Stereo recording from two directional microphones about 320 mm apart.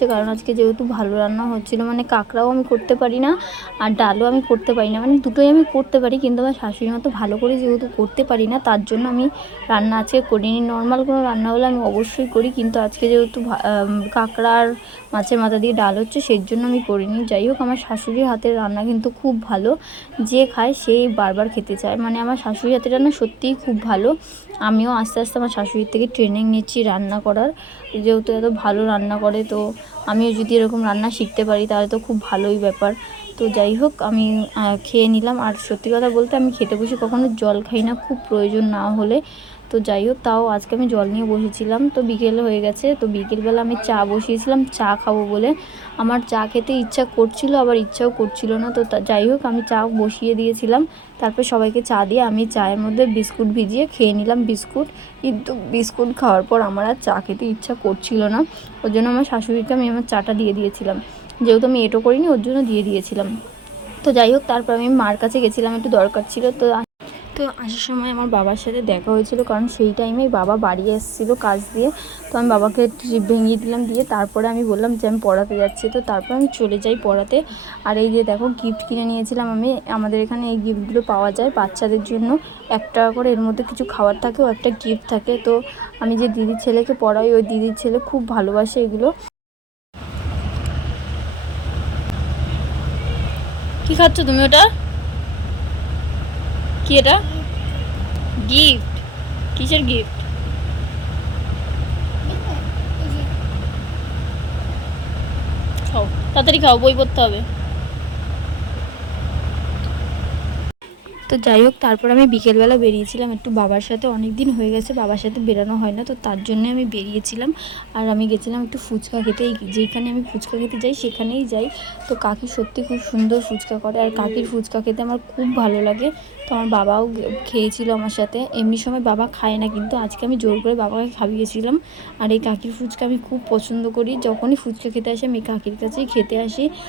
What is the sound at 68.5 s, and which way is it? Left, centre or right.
Speech, centre.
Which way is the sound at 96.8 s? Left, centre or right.
Centre.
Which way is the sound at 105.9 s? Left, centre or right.
Centre.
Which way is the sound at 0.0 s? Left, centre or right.
Centre.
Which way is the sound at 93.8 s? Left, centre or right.
Centre.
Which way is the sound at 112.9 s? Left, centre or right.
Centre.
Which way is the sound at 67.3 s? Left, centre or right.
Right.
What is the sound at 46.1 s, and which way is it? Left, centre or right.
A woman's voice, centre.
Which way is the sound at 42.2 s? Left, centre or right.
Centre.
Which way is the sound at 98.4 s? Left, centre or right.
Left.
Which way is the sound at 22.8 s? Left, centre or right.
Centre.